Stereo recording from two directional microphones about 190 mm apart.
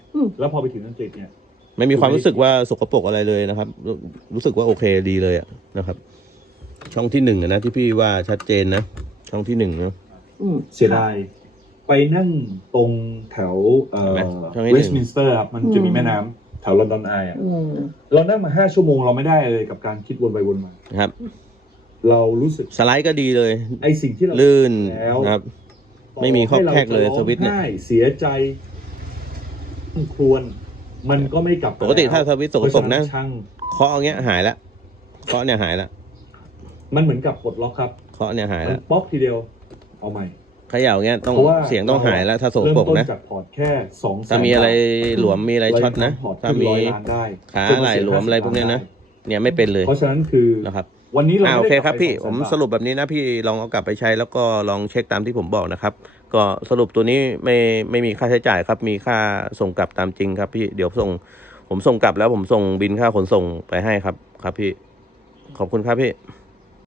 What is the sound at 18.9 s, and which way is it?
Speech, 25° right (ahead or behind).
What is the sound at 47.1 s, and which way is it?
Speech, 30° right (ahead or behind).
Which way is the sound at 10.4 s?
35° right (ahead or behind).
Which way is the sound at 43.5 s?
30° right (ahead or behind).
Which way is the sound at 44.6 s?
10° right (ahead or behind).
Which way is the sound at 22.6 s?
10° right (ahead or behind).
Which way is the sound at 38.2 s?
10° right (ahead or behind).